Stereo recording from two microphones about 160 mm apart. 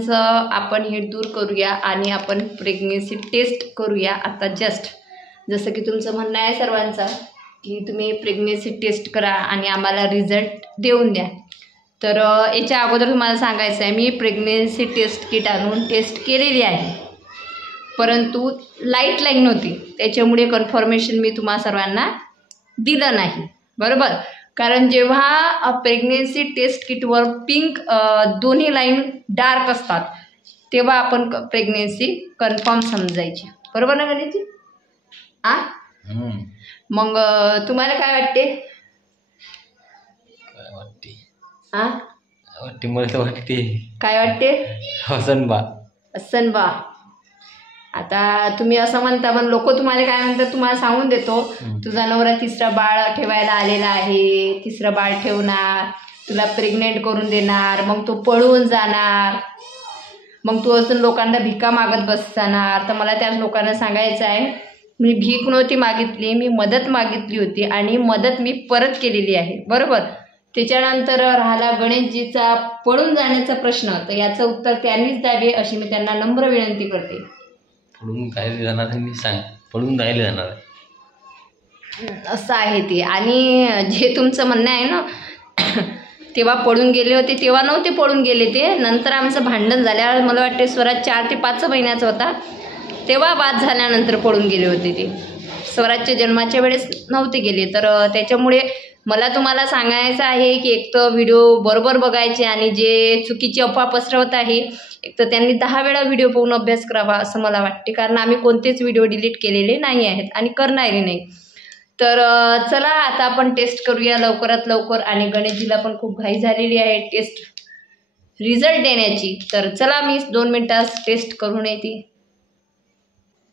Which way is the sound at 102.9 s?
5° right (ahead or behind).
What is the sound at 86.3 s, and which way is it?
A woman's voice, 5° right (ahead or behind).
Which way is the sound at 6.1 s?
10° right (ahead or behind).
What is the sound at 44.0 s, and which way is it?
A woman's voice, 15° right (ahead or behind).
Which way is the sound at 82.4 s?
10° right (ahead or behind).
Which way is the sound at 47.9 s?
15° right (ahead or behind).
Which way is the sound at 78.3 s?
20° left (ahead or behind).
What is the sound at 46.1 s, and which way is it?
A woman's voice, 15° right (ahead or behind).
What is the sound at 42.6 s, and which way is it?
Speech, 15° left (ahead or behind).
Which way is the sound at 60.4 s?
15° right (ahead or behind).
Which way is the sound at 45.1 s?
15° left (ahead or behind).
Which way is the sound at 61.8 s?
10° right (ahead or behind).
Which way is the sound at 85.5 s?
10° right (ahead or behind).